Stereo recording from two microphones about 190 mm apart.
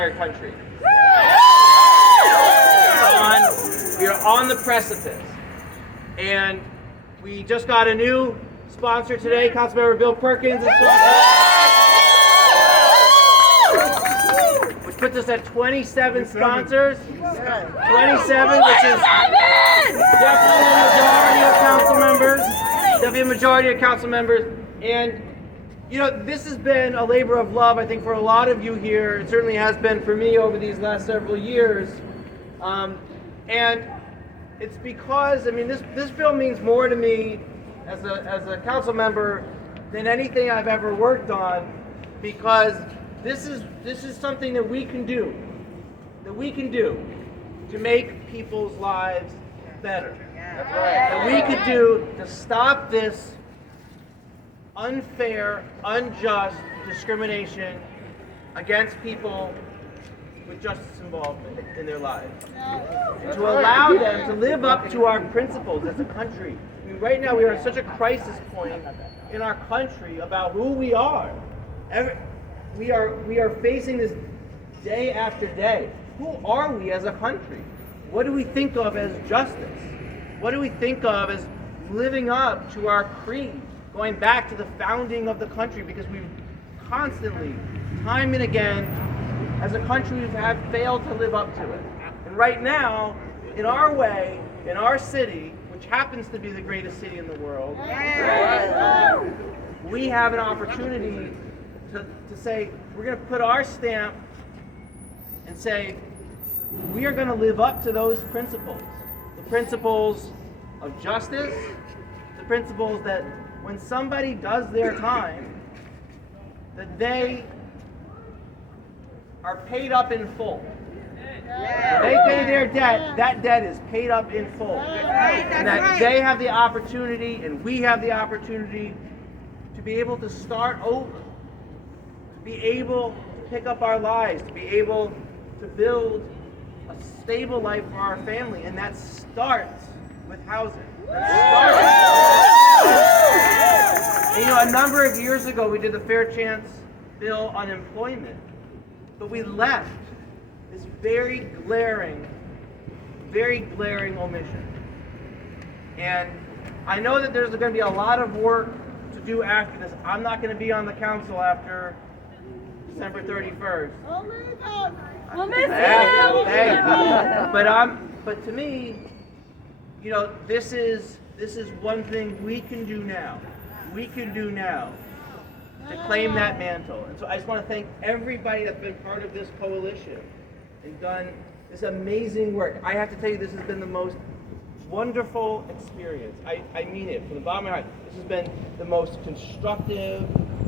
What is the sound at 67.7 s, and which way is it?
Speech, 5° left (ahead or behind).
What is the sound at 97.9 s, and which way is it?
Speech, 10° left (ahead or behind).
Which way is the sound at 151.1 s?
10° left (ahead or behind).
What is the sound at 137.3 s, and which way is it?
Speech, 15° left (ahead or behind).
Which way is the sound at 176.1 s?
5° left (ahead or behind).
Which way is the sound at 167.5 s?
5° left (ahead or behind).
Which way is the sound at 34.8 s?
5° left (ahead or behind).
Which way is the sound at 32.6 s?
5° left (ahead or behind).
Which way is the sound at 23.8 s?
Centre (ahead or behind).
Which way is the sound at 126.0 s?
5° left (ahead or behind).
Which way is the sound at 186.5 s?
5° left (ahead or behind).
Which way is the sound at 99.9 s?
5° left (ahead or behind).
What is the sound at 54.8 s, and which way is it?
A woman's voice, 5° left (ahead or behind).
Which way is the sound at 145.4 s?
10° left (ahead or behind).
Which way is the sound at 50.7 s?
30° left (ahead or behind).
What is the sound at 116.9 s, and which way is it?
Speech, 10° left (ahead or behind).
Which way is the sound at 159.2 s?
10° left (ahead or behind).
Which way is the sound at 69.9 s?
25° right (ahead or behind).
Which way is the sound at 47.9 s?
Centre (ahead or behind).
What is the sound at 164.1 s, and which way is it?
Speech, 30° left (ahead or behind).